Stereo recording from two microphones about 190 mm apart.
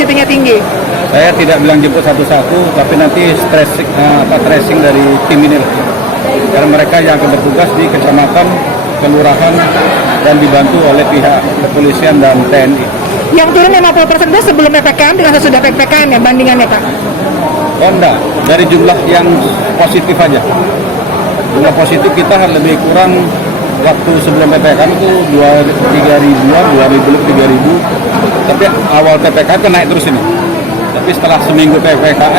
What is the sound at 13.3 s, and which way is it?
A man's voice, 45° left (ahead or behind).